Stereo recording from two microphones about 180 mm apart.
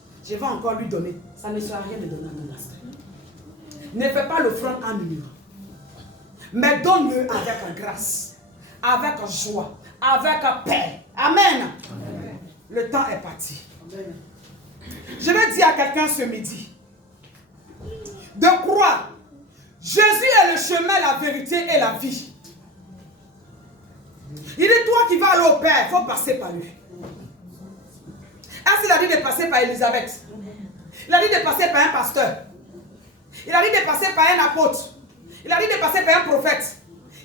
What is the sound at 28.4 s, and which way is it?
Speech, 15° right (ahead or behind).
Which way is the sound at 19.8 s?
15° right (ahead or behind).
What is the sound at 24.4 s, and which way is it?
Speech, 15° right (ahead or behind).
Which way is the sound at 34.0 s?
15° right (ahead or behind).